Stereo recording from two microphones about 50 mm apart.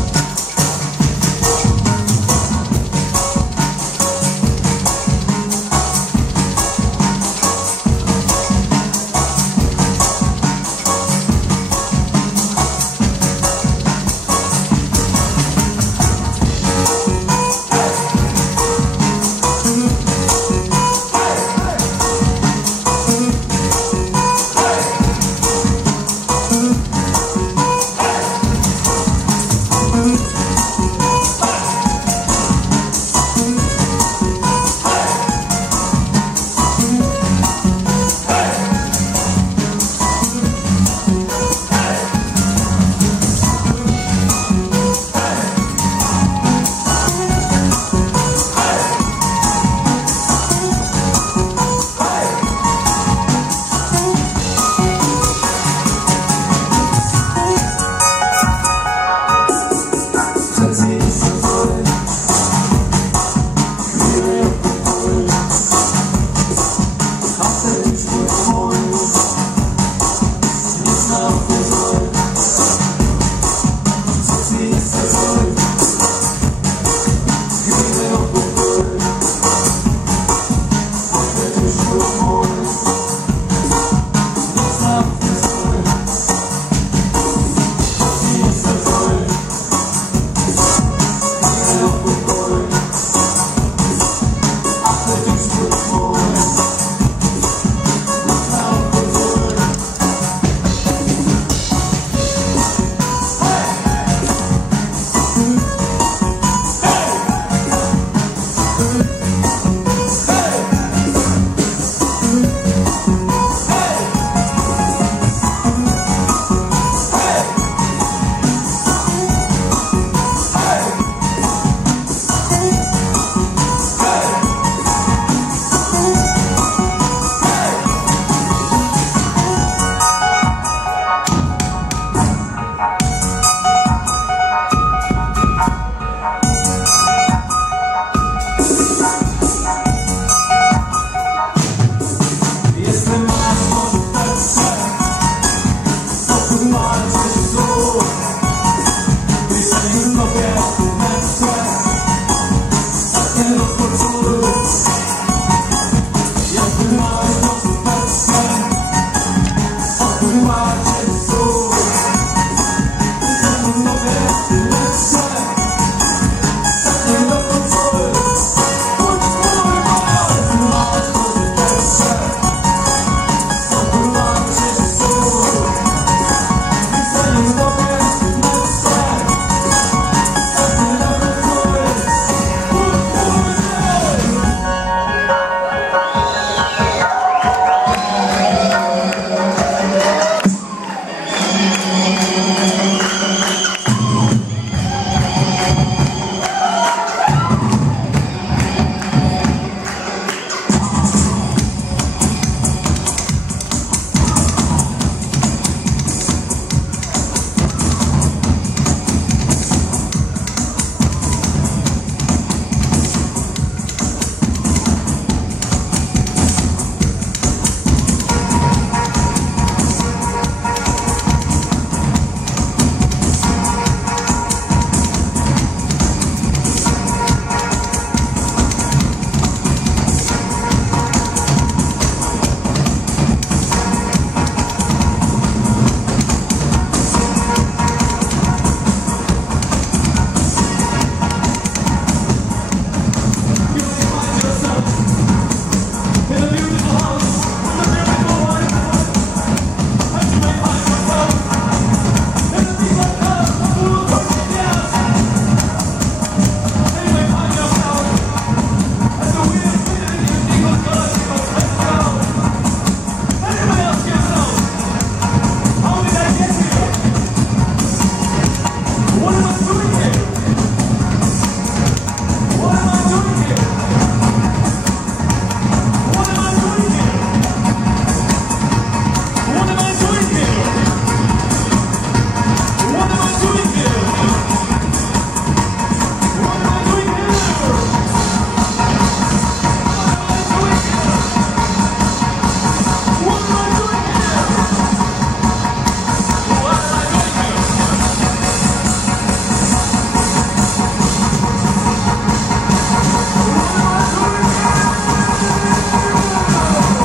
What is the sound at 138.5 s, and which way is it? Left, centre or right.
Music, left.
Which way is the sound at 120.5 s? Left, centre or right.
Left.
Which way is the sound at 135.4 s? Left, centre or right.
Left.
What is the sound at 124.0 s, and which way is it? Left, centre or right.
Music, left.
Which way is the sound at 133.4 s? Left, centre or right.
Left.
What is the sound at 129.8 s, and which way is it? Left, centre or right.
Music, left.